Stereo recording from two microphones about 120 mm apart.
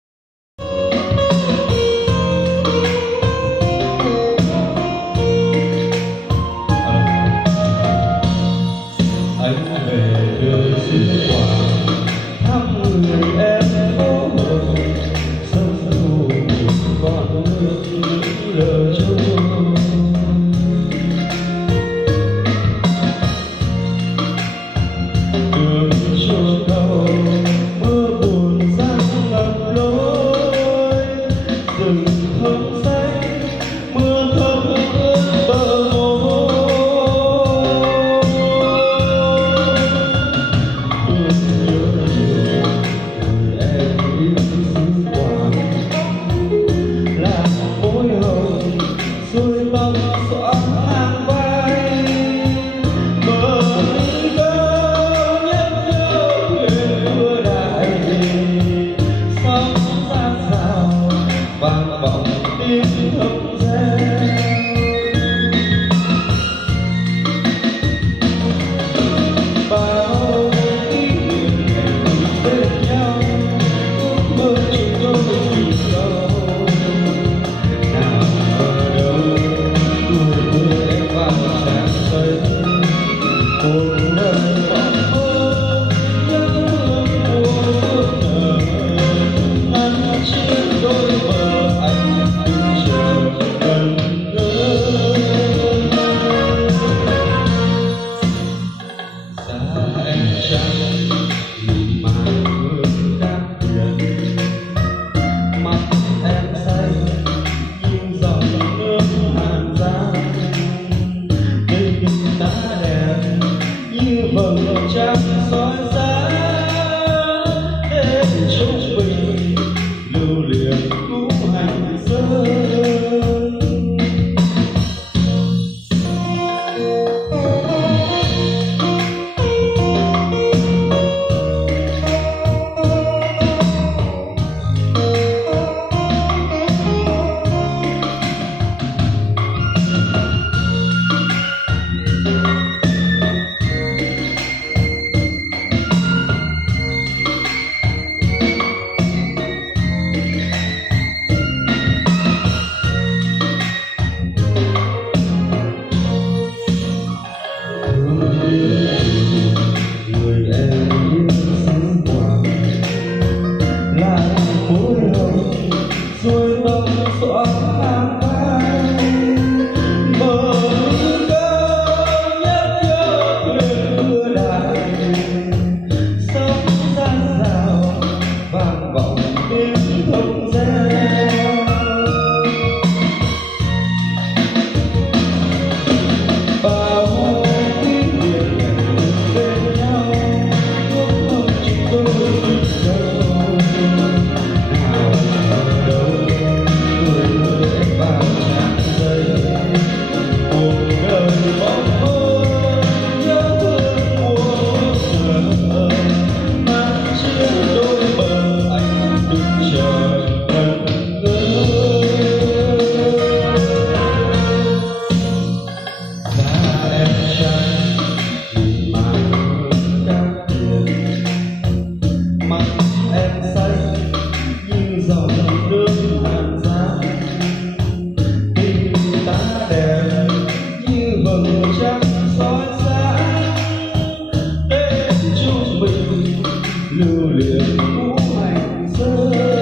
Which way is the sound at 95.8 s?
40° left (ahead or behind).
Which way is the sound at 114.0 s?
40° left (ahead or behind).